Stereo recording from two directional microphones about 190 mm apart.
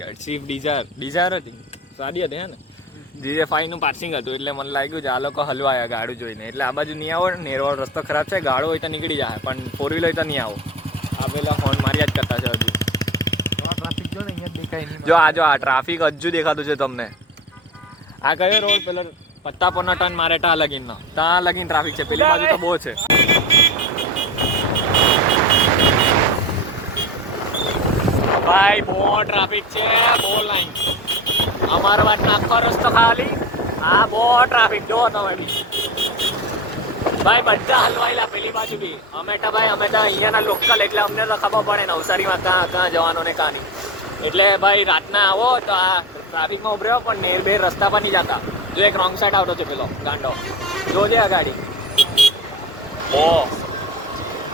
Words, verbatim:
Swift Dzire Dzire હતી, સારી હતી હે ને. જીજે ફાઈનું પાર્સિંગ હતું એટલે મને લાગ્યું કે આ લોકો હલવાયા ગાડું જોઈને, એટલે આ બાજુ નહીં આવો. નેરવાળો રસ્તો ખરાબ છે, ગાડો હોય તો નીકળી જાય, પણ ફોર વ્હીલ હોય તો નહીં આવો. આ પેલા ફોન માર્યા જ કરતા છે હજુ. ટ્રાફિક જો ને અહીંયા દેખાય નહીં. જો આ જો આ ટ્રાફિક હજુ દેખાતું છે તમને. આ કયો રોડ પેલો પત્તા પરનો ટર્ન મારે ટા લગીનનો, ત્યાં લગીન ટ્રાફિક છે, પેલી બાજુ તો બહુ છે. ભાઈ બહુ ટ્રાફિક છે, બહુ લાઈન. અમારો વાત આખો રસ્તો ખાલી, આ બહુ ટ્રાફિક જો તમે બી ભાઈ, બધા હલવાયેલા પેલી બાજુ બી. અમે તો ભાઈ અમે તો અહીંયાના લોકલ એટલે અમને તો ખબર પડે નવસારીમાં કાં કાં જવાનું ને કાં નહીં. એટલે ભાઈ રાતના આવો તો આ ટ્રાફિકમાં ઉભર્યો પણ નેર બેર રસ્તા પર નહીં જતા. જો એક રોંગ સાઈડ આવતો છે પેલો ગાંડો, જોજે આ ગાડી. ઓ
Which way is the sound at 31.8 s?
25° left (ahead or behind).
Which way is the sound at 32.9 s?
10° left (ahead or behind).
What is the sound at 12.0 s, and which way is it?
Vehicle, 5° left (ahead or behind).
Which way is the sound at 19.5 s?
20° left (ahead or behind).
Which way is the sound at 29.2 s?
30° left (ahead or behind).